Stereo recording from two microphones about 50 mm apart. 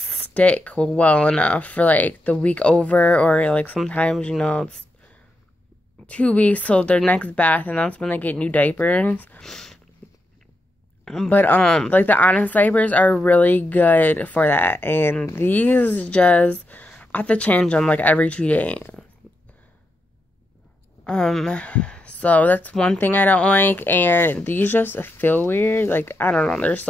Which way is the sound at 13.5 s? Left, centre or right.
Left.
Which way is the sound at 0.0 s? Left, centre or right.
Centre.